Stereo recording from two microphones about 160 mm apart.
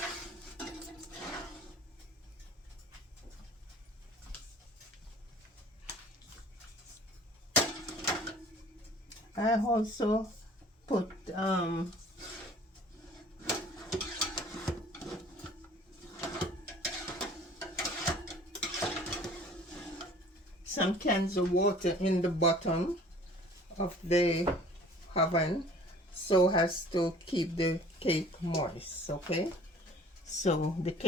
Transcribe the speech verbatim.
I also put um, some cans of water in the bottom of the oven so as to keep the cake moist. Okay, so the cake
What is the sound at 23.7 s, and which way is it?
Speech, 45° left (ahead or behind).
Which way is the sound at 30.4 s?
45° left (ahead or behind).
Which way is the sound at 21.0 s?
65° left (ahead or behind).